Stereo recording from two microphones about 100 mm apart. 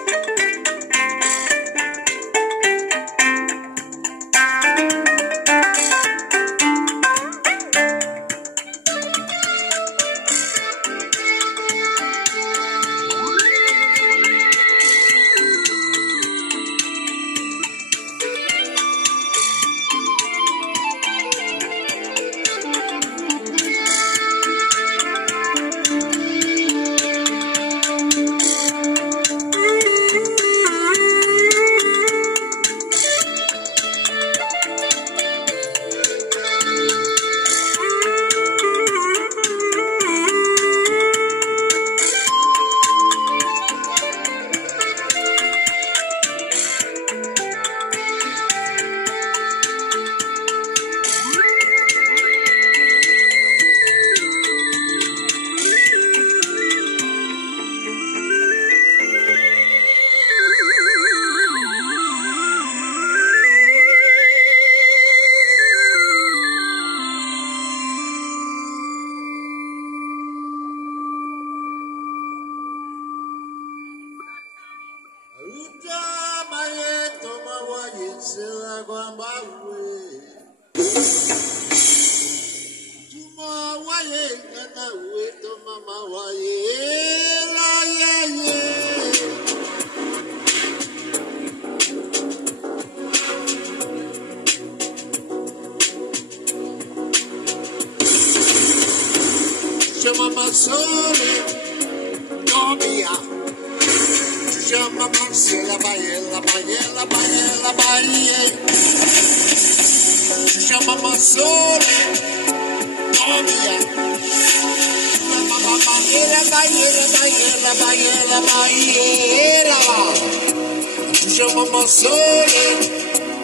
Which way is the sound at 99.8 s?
55° right (ahead or behind).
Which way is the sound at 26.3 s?
50° right (ahead or behind).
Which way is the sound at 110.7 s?
80° right.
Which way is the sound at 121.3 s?
35° right (ahead or behind).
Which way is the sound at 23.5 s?
40° right (ahead or behind).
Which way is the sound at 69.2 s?
30° right (ahead or behind).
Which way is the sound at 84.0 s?
55° right (ahead or behind).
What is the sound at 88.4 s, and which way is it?
Music, 50° right (ahead or behind).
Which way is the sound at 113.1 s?
80° right.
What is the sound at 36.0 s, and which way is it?
Music, 45° right (ahead or behind).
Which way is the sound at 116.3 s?
30° right (ahead or behind).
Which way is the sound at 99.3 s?
30° right (ahead or behind).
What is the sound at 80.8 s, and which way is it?
Music, 40° right (ahead or behind).